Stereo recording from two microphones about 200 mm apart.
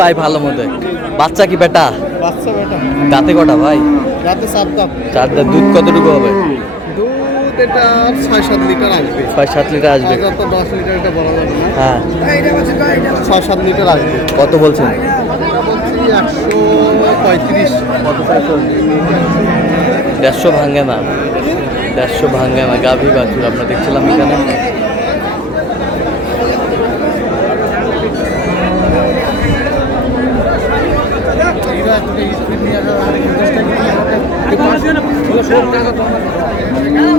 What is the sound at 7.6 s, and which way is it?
Speech, 55° left (ahead or behind).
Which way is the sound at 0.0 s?
10° right (ahead or behind).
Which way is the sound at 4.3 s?
45° left (ahead or behind).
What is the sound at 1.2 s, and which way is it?
Cattle, centre (ahead or behind).